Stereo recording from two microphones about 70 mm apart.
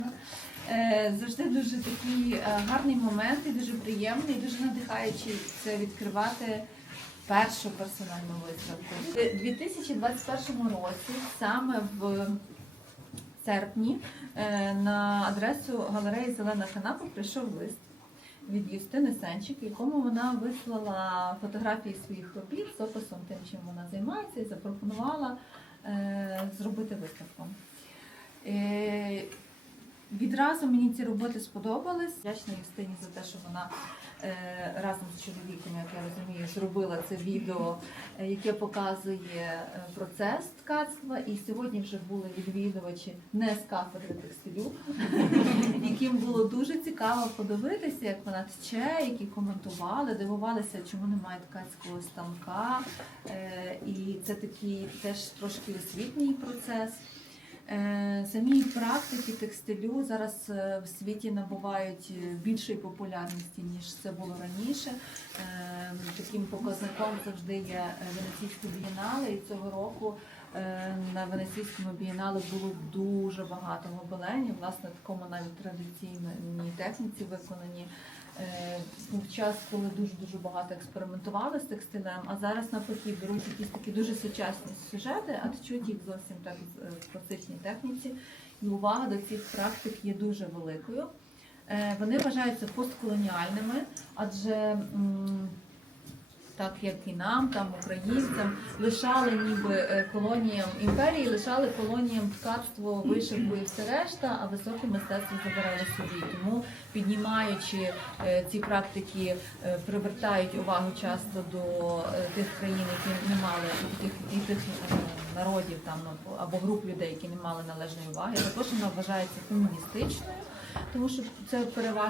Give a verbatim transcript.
Завжди дуже такий гарний момент і дуже приємний, і дуже надихаючий це відкривати першу персональну виставку. У дві тисячі двадцять першому році, саме в серпні, на адресу галереї «Зелена канапа» прийшов лист від Юстини Сенчик, в якому вона вислала фотографії своїх робіт з описом тим, чим вона займається, і запропонувала зробити виставку. Відразу мені ці роботи сподобались. Вдячна Юстині за те, що вона е, разом з чоловіком, як я розумію, зробила це відео, е, яке показує процес ткацтва. І сьогодні вже були відвідувачі не з кафедри текстилю, яким було дуже цікаво подивитися, як вона тче, які коментували, дивувалися, чому немає ткацького станка. Е, і це такий теж трошки освітній процес. Самі практики текстилю зараз в світі набувають більшої популярності, ніж це було раніше. Таким показником завжди є Венеційське бієнале, і цього року на Венеційському бієнале було дуже багато гобеленів, власне, такому навіть традиційній техніці виконані. В час, коли дуже-дуже багато експериментували з текстилем, а зараз навпаки беруть якісь такі дуже сучасні сюжети, а тчуть їх зовсім так в класичній техніці. І увага до цих практик є дуже великою. Вони вважаються постколоніальними, адже так як і нам, там, українцям, лишали ніби колоніям імперії, лишали колоніям ткацтво, вишивку і все решта, а високе мистецтво забирали собі. Тому, піднімаючи ці практики, привертають увагу часто до тих країн, які не мали, і тих, і тих народів там, або груп людей, які не мали належної уваги. Також вона вважається феміністичною, тому що це переважно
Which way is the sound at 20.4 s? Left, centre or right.
Centre.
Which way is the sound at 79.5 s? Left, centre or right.
Right.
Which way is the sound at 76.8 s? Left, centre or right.
Centre.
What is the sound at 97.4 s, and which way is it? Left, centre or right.
Speech, centre.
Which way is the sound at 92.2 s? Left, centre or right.
Centre.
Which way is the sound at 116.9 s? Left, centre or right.
Centre.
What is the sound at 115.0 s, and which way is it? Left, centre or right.
Drawer open or close, right.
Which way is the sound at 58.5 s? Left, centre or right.
Right.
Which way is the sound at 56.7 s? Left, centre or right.
Centre.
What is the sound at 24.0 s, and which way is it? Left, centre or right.
Speech, centre.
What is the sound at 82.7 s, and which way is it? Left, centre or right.
Speech, right.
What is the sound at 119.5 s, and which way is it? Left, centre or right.
Speech, right.